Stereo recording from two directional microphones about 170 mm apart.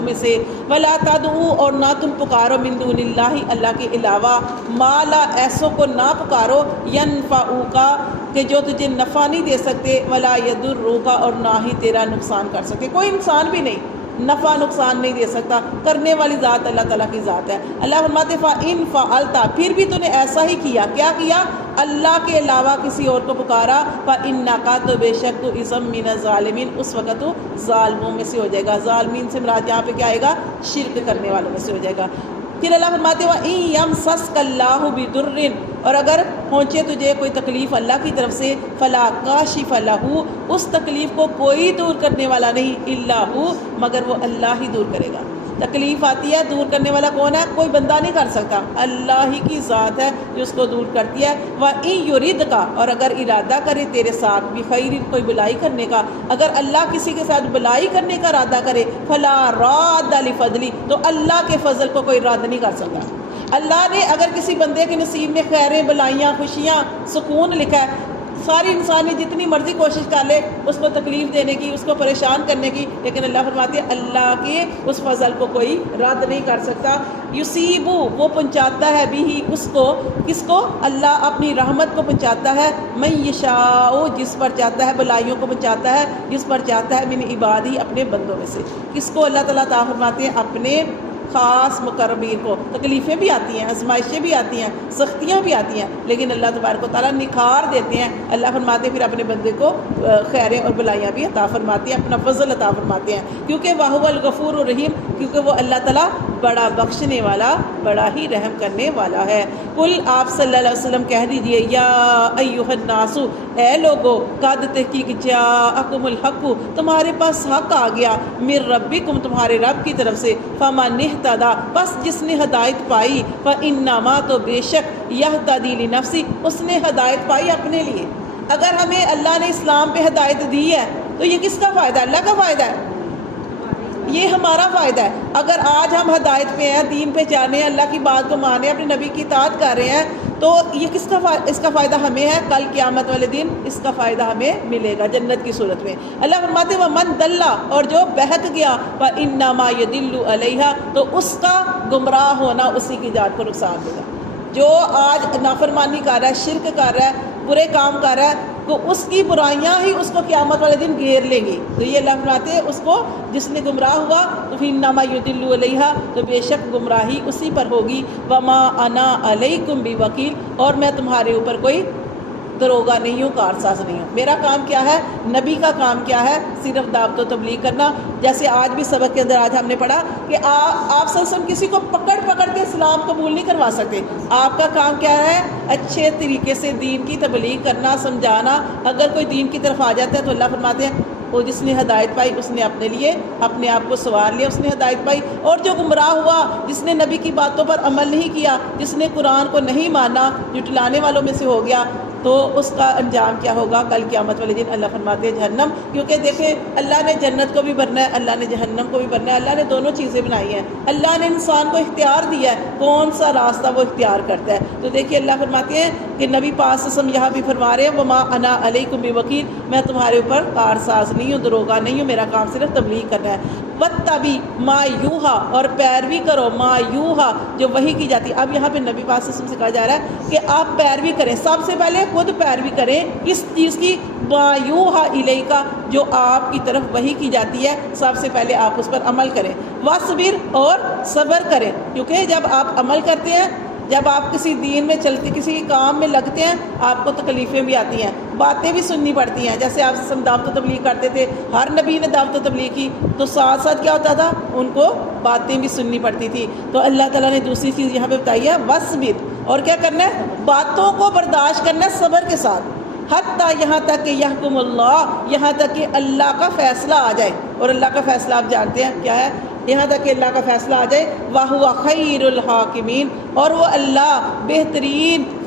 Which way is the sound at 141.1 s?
35° right (ahead or behind).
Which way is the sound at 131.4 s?
35° right (ahead or behind).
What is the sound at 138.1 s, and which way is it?
A man's voice, 35° right (ahead or behind).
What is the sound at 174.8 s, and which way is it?
A woman's voice, 30° right (ahead or behind).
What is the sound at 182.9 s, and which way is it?
Speech, 45° right (ahead or behind).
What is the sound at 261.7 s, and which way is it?
A woman's voice, 30° right (ahead or behind).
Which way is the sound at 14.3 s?
45° right (ahead or behind).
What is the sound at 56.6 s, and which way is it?
Speech, 50° right (ahead or behind).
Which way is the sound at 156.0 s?
30° right (ahead or behind).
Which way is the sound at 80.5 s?
30° right (ahead or behind).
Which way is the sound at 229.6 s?
35° right (ahead or behind).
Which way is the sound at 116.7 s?
35° right (ahead or behind).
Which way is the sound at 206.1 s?
50° right (ahead or behind).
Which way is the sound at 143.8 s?
35° right (ahead or behind).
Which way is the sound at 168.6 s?
35° right (ahead or behind).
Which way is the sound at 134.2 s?
35° right (ahead or behind).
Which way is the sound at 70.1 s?
50° right (ahead or behind).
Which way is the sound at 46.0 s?
45° right (ahead or behind).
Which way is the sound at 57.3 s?
35° right (ahead or behind).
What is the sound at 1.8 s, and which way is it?
A man's voice, 35° right (ahead or behind).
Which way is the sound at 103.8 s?
55° right (ahead or behind).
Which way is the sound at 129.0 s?
35° right (ahead or behind).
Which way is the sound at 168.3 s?
50° right (ahead or behind).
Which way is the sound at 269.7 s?
50° right (ahead or behind).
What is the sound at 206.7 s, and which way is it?
A woman's voice, 60° right (ahead or behind).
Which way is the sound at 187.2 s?
45° right (ahead or behind).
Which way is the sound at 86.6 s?
30° right (ahead or behind).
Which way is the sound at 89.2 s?
30° right (ahead or behind).